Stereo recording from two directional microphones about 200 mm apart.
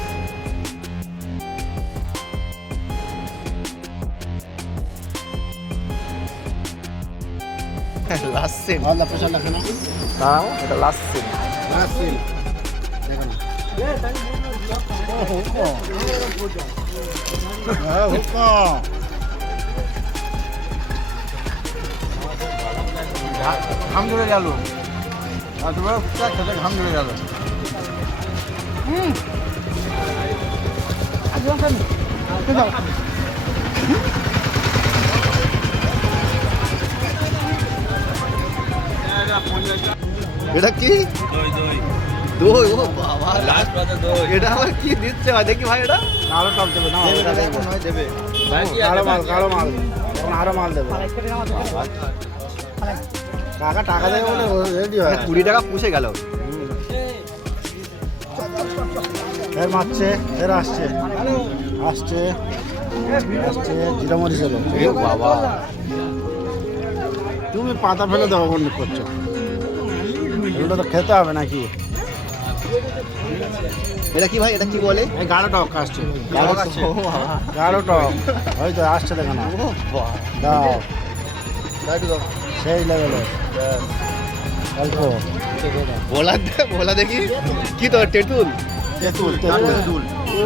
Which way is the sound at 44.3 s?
10° left (ahead or behind).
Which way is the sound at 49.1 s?
Centre (ahead or behind).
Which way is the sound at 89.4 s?
20° right (ahead or behind).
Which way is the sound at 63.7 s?
20° right (ahead or behind).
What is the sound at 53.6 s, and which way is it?
Speech, 15° right (ahead or behind).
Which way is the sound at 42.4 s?
15° left (ahead or behind).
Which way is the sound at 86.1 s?
Centre (ahead or behind).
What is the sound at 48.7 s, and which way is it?
Speech, 20° right (ahead or behind).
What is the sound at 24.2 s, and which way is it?
Speech, 15° right (ahead or behind).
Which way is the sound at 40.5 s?
15° left (ahead or behind).